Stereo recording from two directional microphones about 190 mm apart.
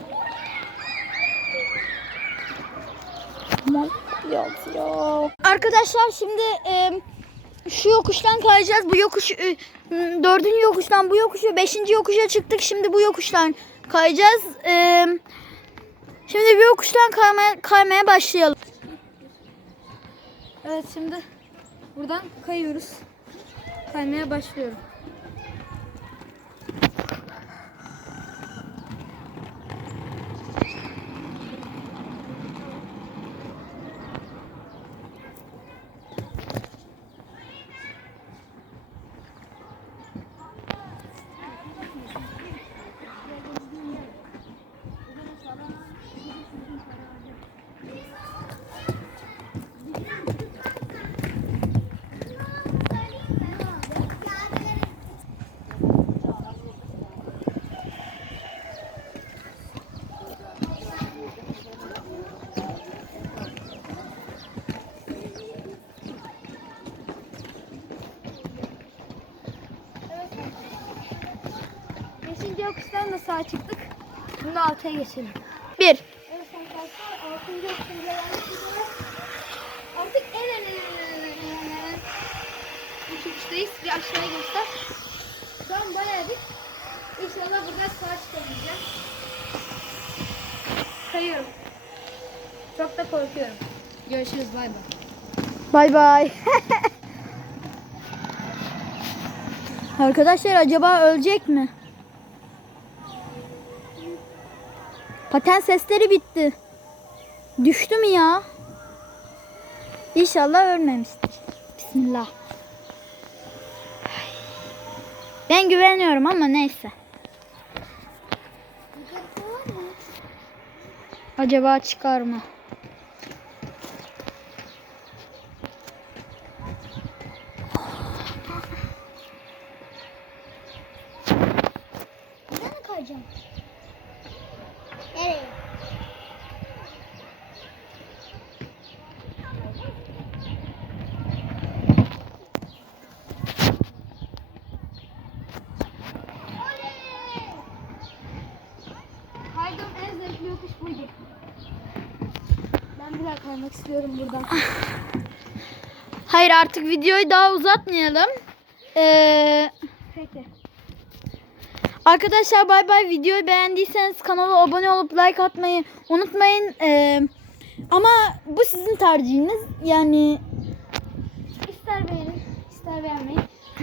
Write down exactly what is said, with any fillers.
Arkadaşlar şimdi e, şu yokuştan kayacağız. Bu yokuş e, dördüncü yokuştan bu yokuşa, beşinci yokuşa çıktık. Şimdi bu yokuştan kayacağız. E, şimdi bir yokuştan kaymaya, kaymaya başlayalım. Evet, şimdi buradan kayıyoruz. Kaymaya başlıyorum. beşinci yokuştan da sağa çıktık. Şimdi altıya geçelim. Bir. Evet arkadaşlar, altıncı yokuştan geldik. Artık en en en üç yokuştayız. Bir aşağıya göster. Şu an bayağı bir. İnşallah buradan sağa çıkabileceğim. Kayıyorum. Çok da korkuyorum. Görüşürüz, bay bay. Bay bay. Arkadaşlar, acaba ölecek mi? Paten sesleri bitti. Düştü mü ya? İnşallah ölmemiştir. Bismillah. Ben güveniyorum ama neyse. Acaba çıkar mı? Nereye kayacağım? Nereye? Kaydığım en zevkli yokuş buydu. Ben bir daha kaymak istiyorum buradan. Hayır, artık videoyu daha uzatmayalım. Ee... Peki. Arkadaşlar bay bay. Videoyu beğendiyseniz kanala abone olup like atmayı unutmayın. Ee, ama bu sizin tercihiniz. Yani ister beğenin, ister beğenmeyin.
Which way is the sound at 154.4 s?
Centre (ahead or behind).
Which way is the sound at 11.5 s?
Centre (ahead or behind).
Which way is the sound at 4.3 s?
Centre (ahead or behind).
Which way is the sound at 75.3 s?
Centre (ahead or behind).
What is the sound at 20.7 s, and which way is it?
Speech, centre (ahead or behind).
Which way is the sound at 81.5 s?
5° right (ahead or behind).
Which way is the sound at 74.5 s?
Centre (ahead or behind).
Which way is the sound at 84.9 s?
25° left (ahead or behind).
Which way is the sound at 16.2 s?
5° left (ahead or behind).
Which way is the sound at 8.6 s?
15° left (ahead or behind).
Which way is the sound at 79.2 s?
5° left (ahead or behind).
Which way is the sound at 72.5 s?
15° left (ahead or behind).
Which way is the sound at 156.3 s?
5° left (ahead or behind).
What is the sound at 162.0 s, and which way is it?
A child's voice, 10° left (ahead or behind).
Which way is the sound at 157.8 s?
25° left (ahead or behind).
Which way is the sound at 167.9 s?
30° left (ahead or behind).